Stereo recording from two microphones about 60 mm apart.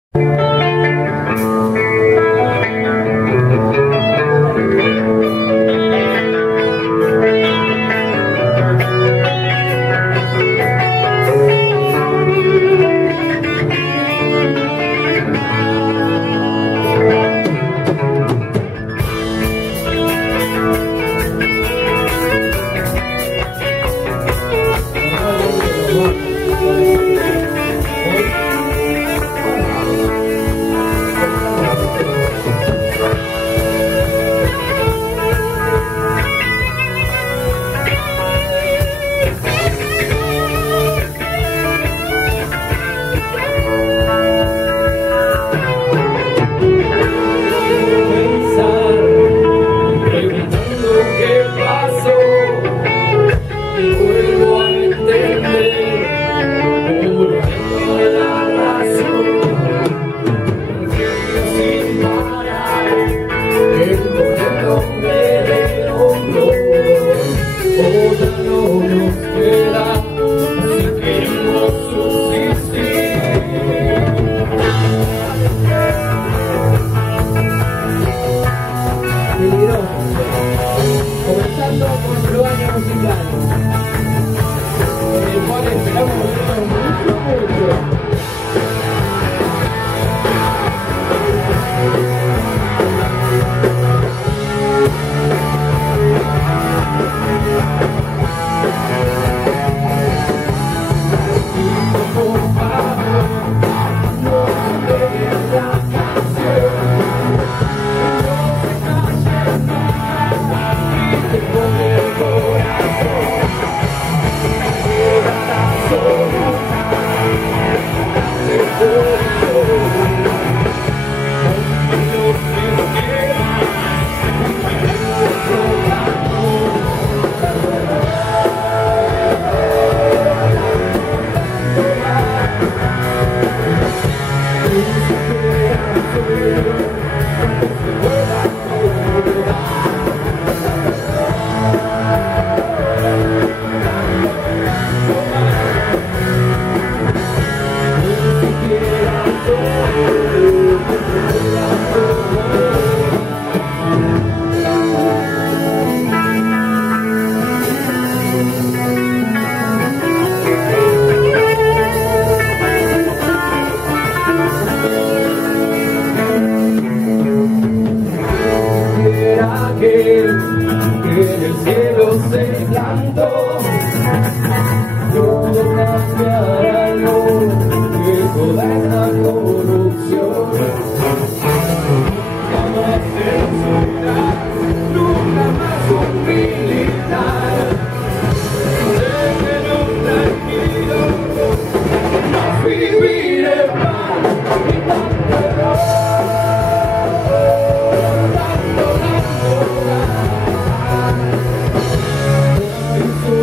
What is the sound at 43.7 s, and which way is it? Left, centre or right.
Music, left.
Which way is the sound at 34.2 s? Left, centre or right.
Left.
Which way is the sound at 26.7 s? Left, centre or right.
Left.